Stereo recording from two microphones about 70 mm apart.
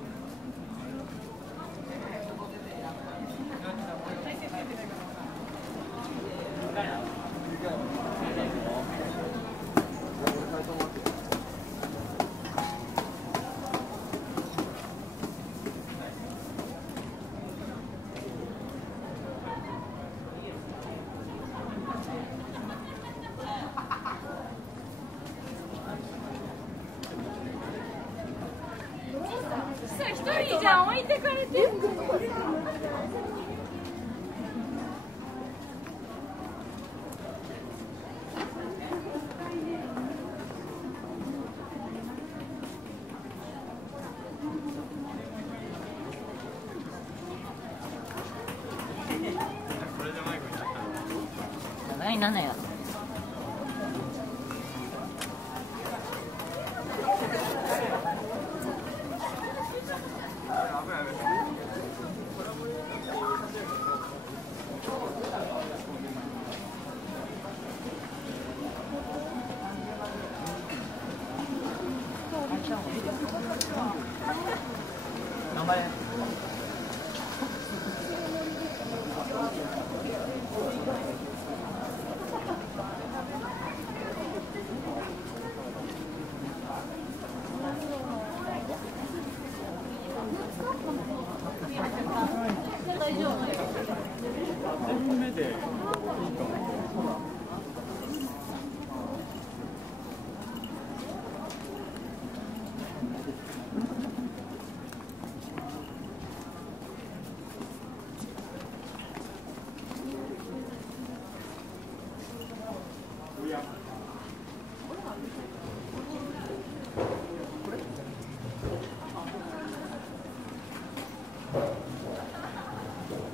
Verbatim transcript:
一人じゃん、置いてかれてる。何なのよ。頑張れ。大丈夫。目でいいかも。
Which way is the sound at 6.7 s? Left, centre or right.
Centre.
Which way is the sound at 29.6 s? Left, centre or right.
Centre.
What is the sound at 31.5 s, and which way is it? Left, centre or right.
Chatter, right.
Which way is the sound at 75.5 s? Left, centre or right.
Left.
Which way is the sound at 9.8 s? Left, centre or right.
Left.